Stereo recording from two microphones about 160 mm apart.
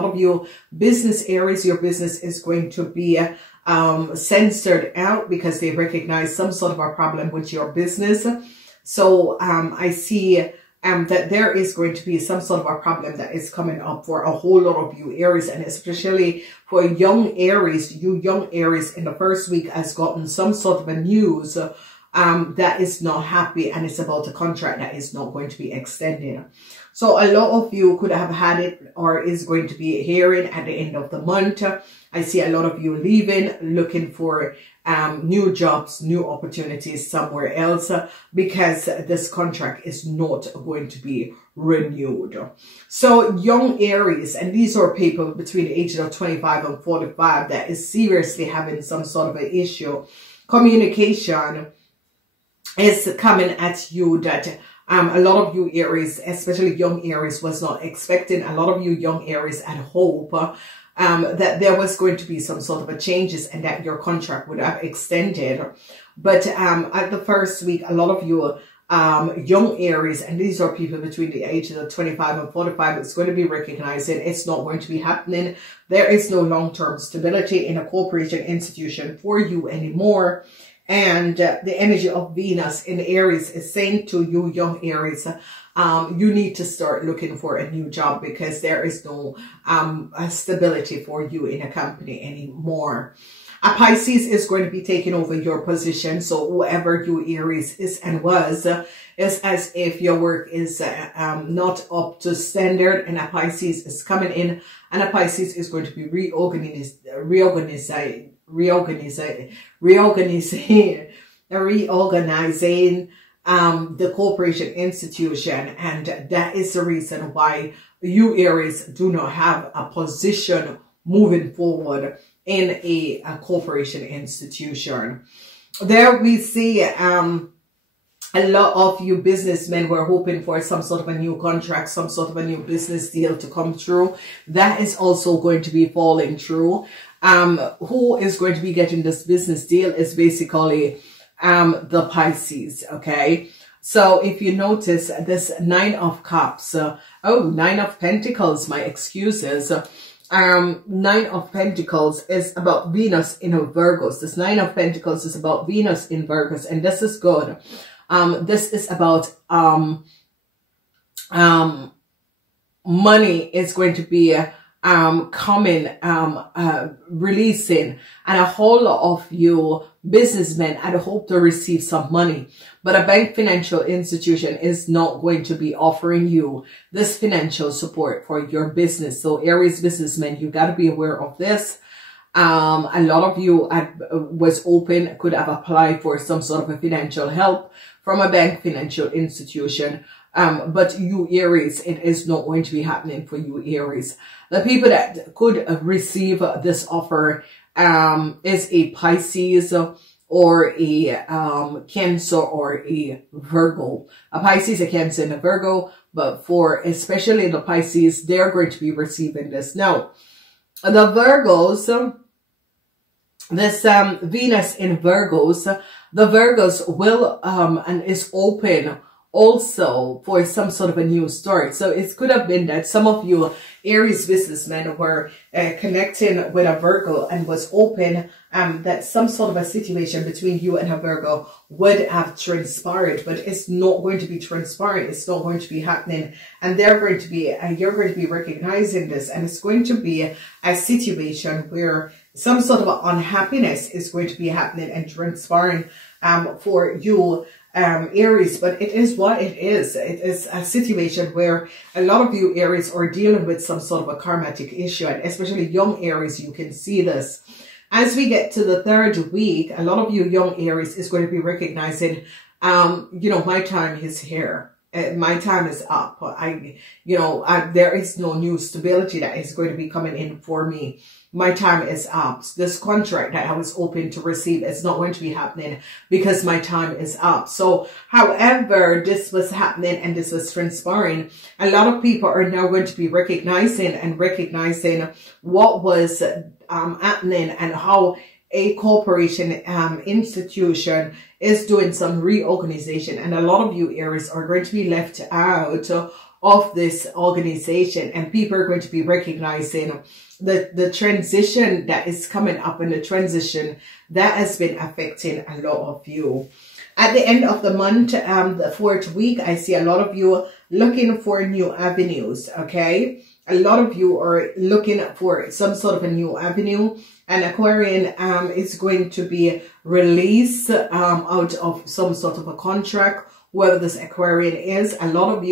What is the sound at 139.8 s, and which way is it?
Speech, 35° right (ahead or behind).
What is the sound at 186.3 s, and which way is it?
Speech, 35° right (ahead or behind).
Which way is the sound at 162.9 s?
35° right (ahead or behind).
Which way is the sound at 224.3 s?
45° right (ahead or behind).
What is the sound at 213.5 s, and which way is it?
Speech, 30° right (ahead or behind).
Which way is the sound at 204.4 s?
35° right (ahead or behind).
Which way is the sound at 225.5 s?
50° right (ahead or behind).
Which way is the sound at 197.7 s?
35° right (ahead or behind).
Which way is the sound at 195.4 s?
35° right (ahead or behind).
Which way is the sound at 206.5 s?
30° right (ahead or behind).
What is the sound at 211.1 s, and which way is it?
Speech, 30° right (ahead or behind).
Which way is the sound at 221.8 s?
30° right (ahead or behind).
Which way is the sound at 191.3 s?
35° right (ahead or behind).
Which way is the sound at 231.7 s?
45° right (ahead or behind).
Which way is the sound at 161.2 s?
30° right (ahead or behind).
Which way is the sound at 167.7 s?
35° right (ahead or behind).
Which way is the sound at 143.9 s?
30° right (ahead or behind).